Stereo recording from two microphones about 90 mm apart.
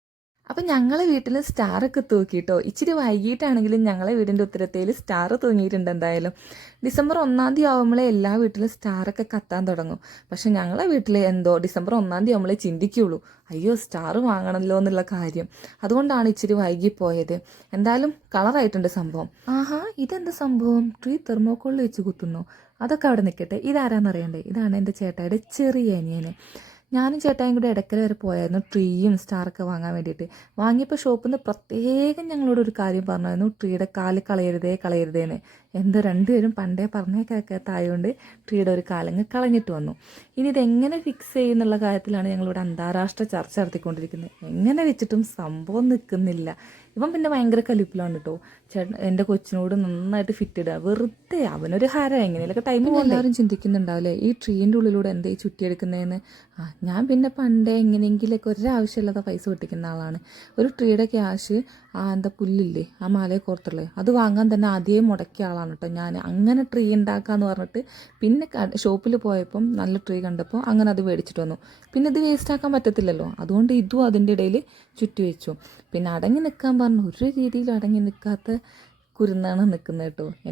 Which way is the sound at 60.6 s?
45° right (ahead or behind).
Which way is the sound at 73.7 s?
80° right.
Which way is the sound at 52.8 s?
50° right (ahead or behind).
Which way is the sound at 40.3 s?
25° right (ahead or behind).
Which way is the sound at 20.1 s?
40° right (ahead or behind).